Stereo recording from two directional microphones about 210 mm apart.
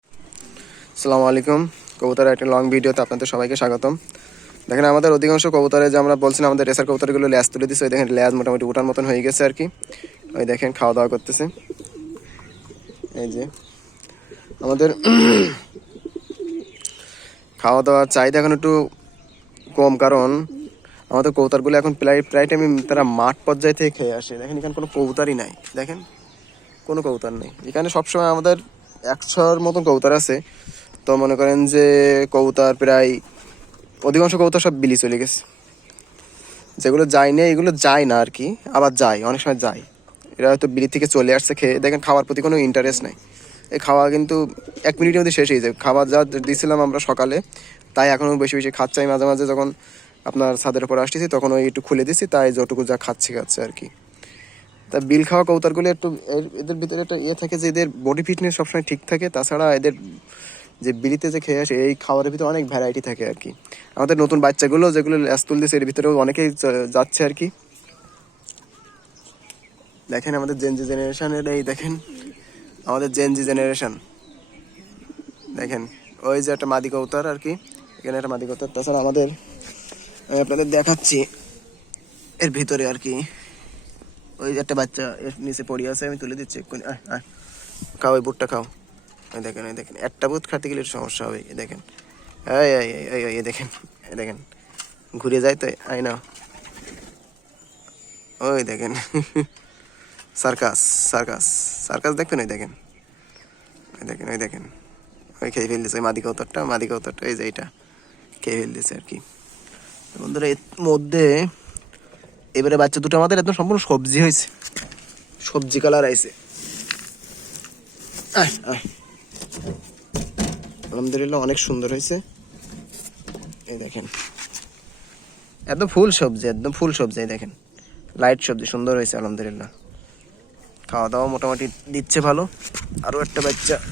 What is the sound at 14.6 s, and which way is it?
Speech, 20° left (ahead or behind).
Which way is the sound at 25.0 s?
10° left (ahead or behind).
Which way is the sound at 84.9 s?
10° left (ahead or behind).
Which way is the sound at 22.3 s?
10° left (ahead or behind).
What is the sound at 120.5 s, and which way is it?
Speech, 35° left (ahead or behind).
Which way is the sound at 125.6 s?
10° left (ahead or behind).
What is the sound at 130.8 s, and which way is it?
Speech, centre (ahead or behind).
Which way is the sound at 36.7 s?
Centre (ahead or behind).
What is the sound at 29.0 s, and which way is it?
Speech, 15° left (ahead or behind).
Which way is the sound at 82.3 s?
10° left (ahead or behind).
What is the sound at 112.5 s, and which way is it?
Speech, centre (ahead or behind).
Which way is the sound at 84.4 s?
5° right (ahead or behind).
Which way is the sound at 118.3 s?
25° left (ahead or behind).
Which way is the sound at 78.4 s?
25° left (ahead or behind).